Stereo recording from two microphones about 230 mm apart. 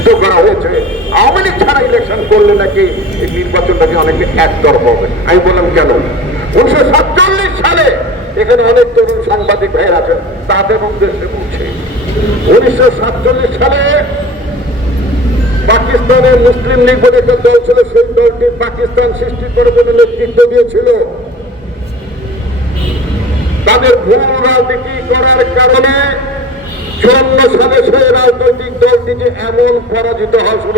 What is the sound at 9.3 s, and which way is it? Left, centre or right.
A man's voice, right.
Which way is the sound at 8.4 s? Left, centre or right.
Right.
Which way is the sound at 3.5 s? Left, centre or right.
Right.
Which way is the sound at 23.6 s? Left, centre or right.
Right.